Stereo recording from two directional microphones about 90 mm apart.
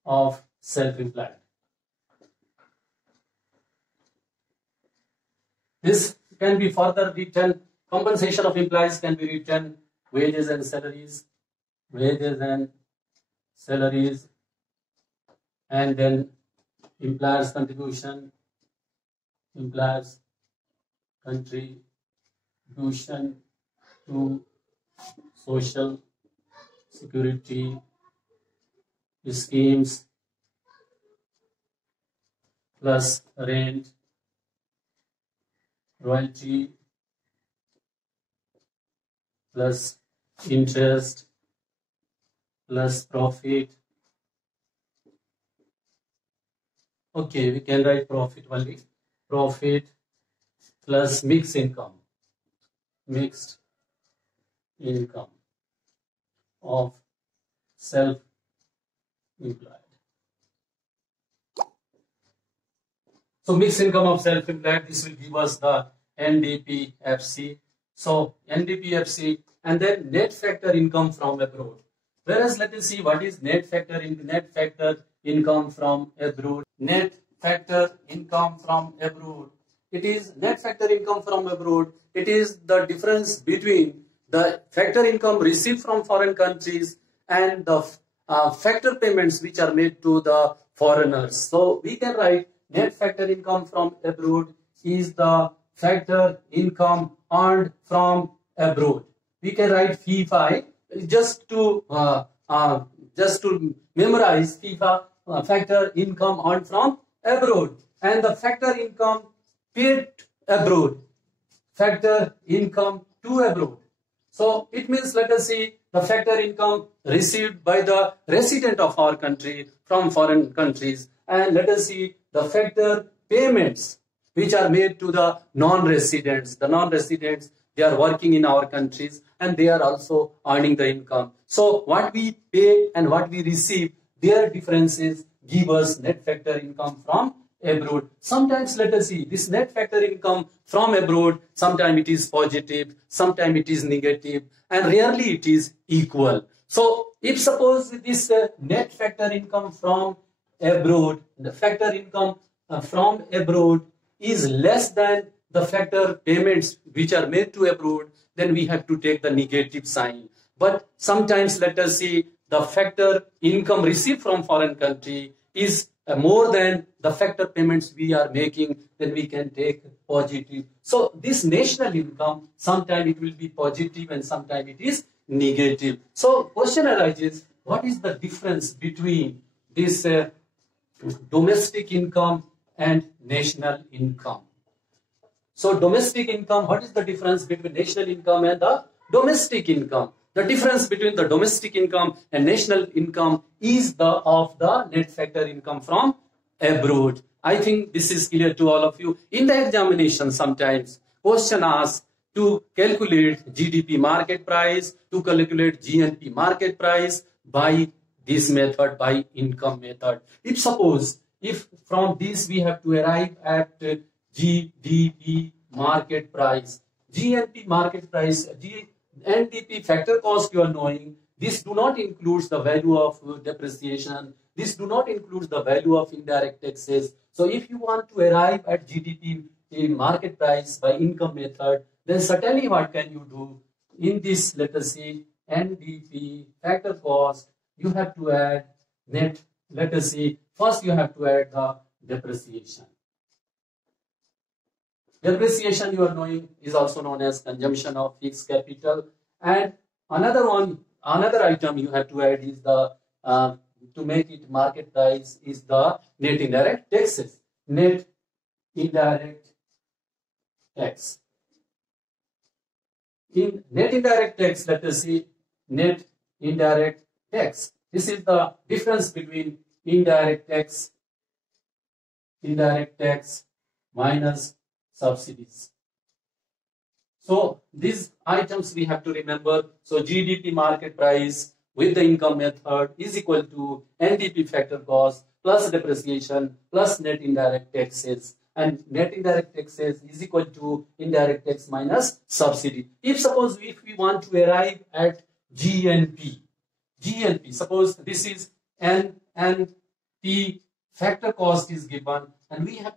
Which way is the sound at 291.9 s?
Centre (ahead or behind).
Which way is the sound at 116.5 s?
25° left (ahead or behind).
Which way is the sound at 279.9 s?
15° left (ahead or behind).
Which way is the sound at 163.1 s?
20° left (ahead or behind).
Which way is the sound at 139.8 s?
25° left (ahead or behind).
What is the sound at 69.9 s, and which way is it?
A man's voice, 25° left (ahead or behind).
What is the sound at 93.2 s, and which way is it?
Speech, 30° left (ahead or behind).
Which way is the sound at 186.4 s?
20° left (ahead or behind).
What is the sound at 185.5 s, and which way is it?
Speech, 15° left (ahead or behind).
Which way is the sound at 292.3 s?
15° left (ahead or behind).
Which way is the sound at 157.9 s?
15° left (ahead or behind).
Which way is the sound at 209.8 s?
20° left (ahead or behind).